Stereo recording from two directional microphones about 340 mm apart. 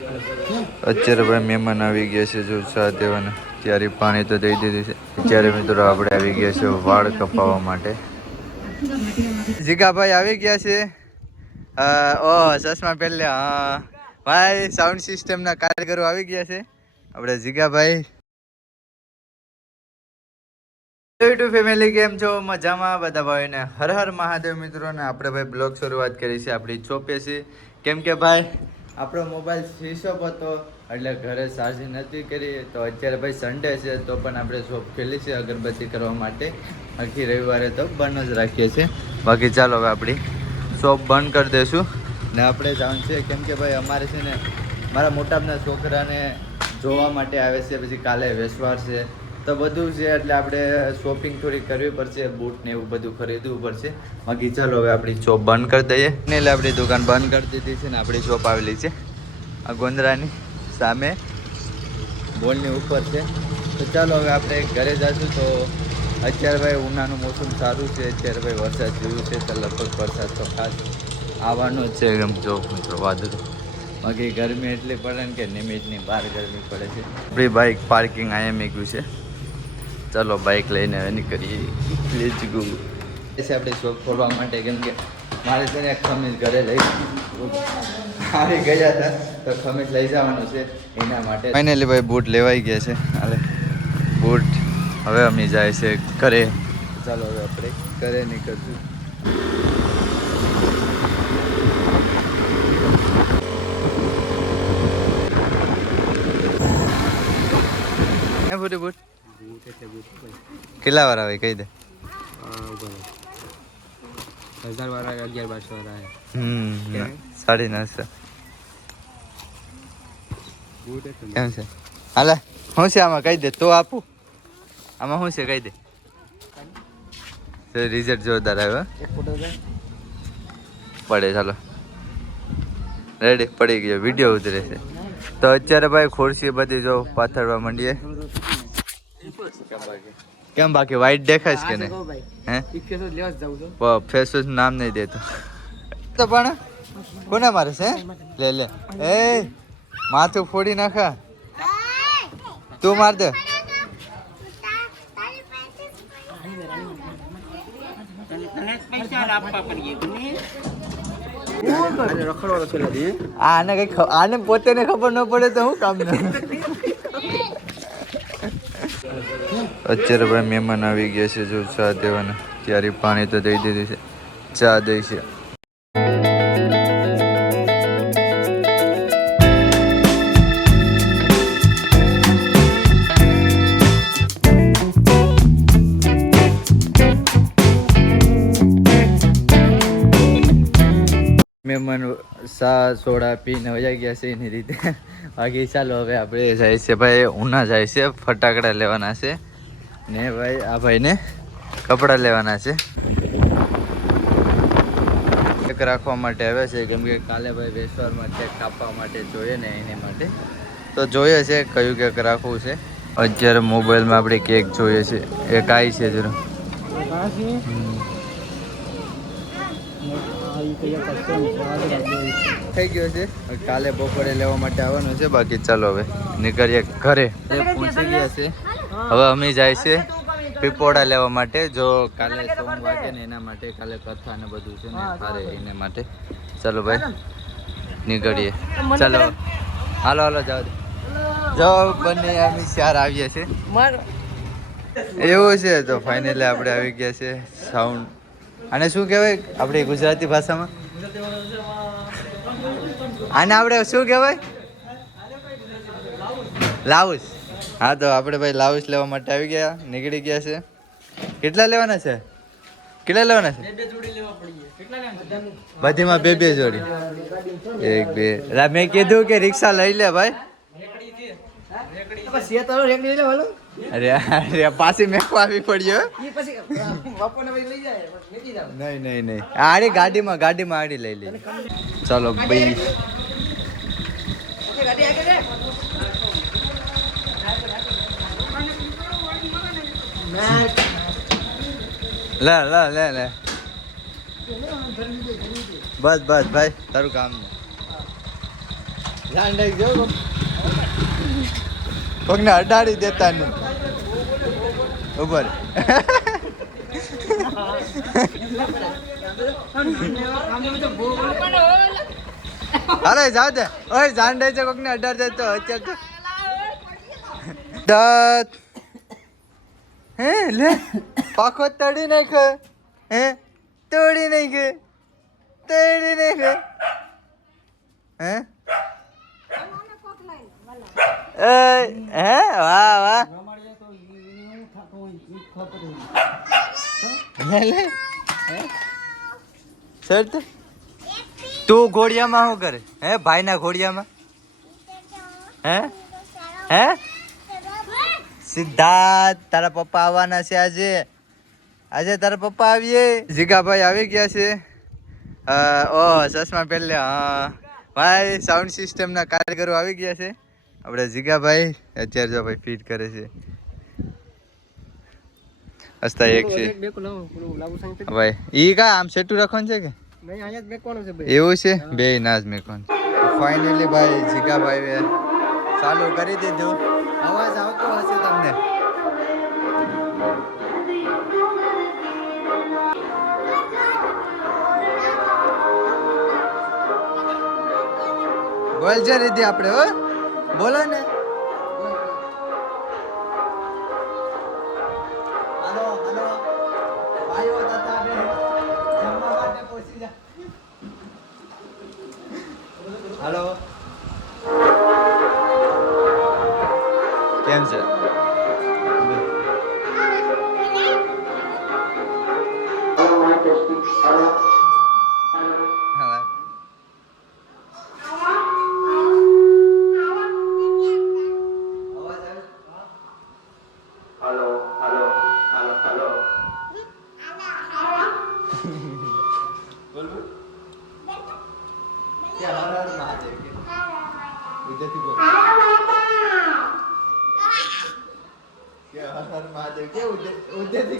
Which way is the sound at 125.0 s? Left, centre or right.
Centre.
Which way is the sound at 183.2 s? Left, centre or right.
Centre.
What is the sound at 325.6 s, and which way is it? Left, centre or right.
Dog, centre.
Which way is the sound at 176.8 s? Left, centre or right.
Centre.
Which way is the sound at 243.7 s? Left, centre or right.
Left.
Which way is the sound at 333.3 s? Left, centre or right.
Left.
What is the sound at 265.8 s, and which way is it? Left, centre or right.
Speech, centre.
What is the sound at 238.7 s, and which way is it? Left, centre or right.
Speech, left.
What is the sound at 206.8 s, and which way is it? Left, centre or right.
Speech, left.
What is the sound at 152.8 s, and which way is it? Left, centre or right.
Speech, centre.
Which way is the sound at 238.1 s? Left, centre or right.
Centre.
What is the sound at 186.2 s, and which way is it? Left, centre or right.
Music, centre.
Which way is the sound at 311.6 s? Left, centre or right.
Right.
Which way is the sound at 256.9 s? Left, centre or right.
Centre.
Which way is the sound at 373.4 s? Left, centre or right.
Centre.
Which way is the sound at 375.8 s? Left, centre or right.
Centre.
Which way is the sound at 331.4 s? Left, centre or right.
Centre.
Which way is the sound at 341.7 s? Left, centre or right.
Centre.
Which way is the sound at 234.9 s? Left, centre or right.
Centre.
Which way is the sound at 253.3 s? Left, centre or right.
Centre.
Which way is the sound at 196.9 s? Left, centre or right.
Centre.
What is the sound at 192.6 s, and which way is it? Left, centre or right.
Speech, centre.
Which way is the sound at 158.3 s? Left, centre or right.
Left.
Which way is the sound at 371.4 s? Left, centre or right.
Centre.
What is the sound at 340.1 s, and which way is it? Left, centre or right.
A woman's voice, centre.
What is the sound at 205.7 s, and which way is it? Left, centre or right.
Speech, centre.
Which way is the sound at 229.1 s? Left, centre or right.
Centre.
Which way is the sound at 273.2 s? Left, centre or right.
Centre.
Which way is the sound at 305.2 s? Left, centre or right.
Centre.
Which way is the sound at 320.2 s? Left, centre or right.
Centre.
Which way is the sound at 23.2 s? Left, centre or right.
Centre.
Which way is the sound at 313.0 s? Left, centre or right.
Centre.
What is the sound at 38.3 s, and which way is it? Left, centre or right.
Speech, centre.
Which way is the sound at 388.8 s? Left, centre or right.
Centre.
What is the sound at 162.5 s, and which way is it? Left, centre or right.
A man's voice, centre.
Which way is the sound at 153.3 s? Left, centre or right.
Left.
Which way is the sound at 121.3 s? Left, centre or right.
Centre.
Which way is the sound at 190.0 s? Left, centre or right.
Centre.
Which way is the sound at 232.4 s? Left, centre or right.
Centre.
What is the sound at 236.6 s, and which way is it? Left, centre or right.
Speech, centre.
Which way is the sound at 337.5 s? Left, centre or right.
Left.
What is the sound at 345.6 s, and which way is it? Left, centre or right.
A child's voice, centre.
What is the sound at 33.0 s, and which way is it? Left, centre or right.
Speech, centre.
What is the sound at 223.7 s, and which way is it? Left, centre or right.
Speech, centre.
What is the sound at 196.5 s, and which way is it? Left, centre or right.
Speech, left.